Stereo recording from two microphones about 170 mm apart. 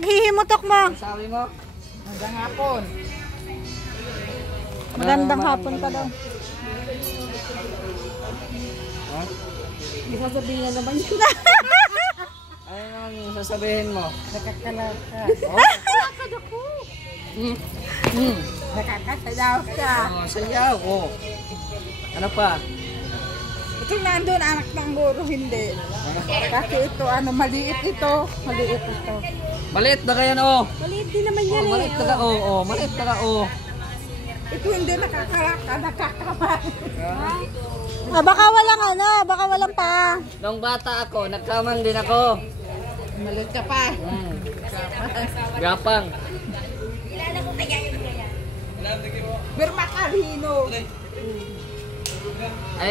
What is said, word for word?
Hihimutok mo. Sabi mo, magandang hapon. Magandang hapon ka daw. Ha? Hindi sasabihin na naman yun. Ano naman yung sasabihin mo? Nakakalaka. Oh? Nakakad ako. Hmm. Hmm. Nakakasayaw ka. Oh, sayaw. Oh. Ano pa? Ito nandun, anak ng guro, hindi. Kasi ito, ano, maliit ito. Maliit ito. Maliit na kayan, oh. Maliit din naman yan, oh, maliit eh. Maliit oh. oh. Maliit na ka, oh. Ito hindi nakakalaka, nakakaman. Ha? Ah, baka walang ano, baka walang pa. Nung bata ako, nagkaman din ako. Maliit ka pa. Hmm. Gapang. Kilala ko kaya yung kaya. Bermakarino.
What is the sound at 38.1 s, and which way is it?
Speech, 20° left (ahead or behind).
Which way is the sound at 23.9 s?
45° right (ahead or behind).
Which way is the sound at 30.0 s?
20° left (ahead or behind).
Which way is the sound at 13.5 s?
45° left (ahead or behind).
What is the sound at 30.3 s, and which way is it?
A man's voice, 5° left (ahead or behind).